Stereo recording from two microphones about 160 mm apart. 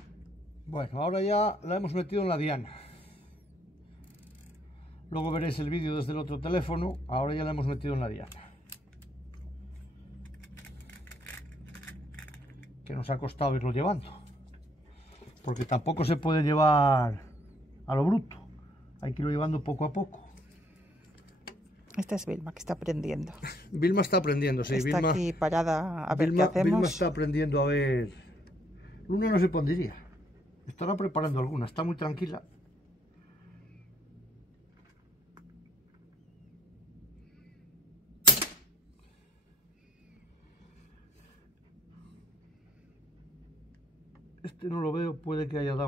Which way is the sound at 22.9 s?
5° right (ahead or behind).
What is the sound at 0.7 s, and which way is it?
Speech, 35° left (ahead or behind).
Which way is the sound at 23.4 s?
75° left (ahead or behind).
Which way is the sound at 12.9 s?
40° left (ahead or behind).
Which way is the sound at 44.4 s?
30° left (ahead or behind).